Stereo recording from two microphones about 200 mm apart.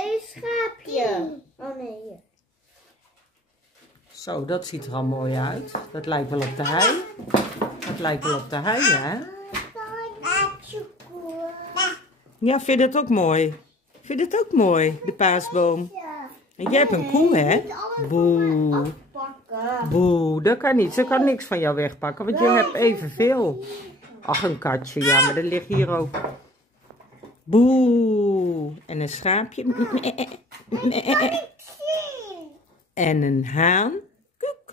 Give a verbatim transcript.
Een schaapje. Oh nee, hier. Zo, dat ziet er al mooi uit. Dat lijkt wel op de hei. Dat lijkt wel op de hei, hè? Ja, vind je dat ook mooi? Vind je dat ook mooi, de paasboom? En jij hebt een koe, hè? Boe. Boe, dat kan niet. Ze kan niks van jou wegpakken, want je hebt evenveel. Ach, een katje, ja, maar dat ligt hier ook. Boe. En een schaapje. En een haan.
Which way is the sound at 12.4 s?
35° left (ahead or behind).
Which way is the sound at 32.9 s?
40° left (ahead or behind).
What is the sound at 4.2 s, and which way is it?
Speech, 20° left (ahead or behind).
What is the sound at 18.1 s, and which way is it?
Speech, 40° left (ahead or behind).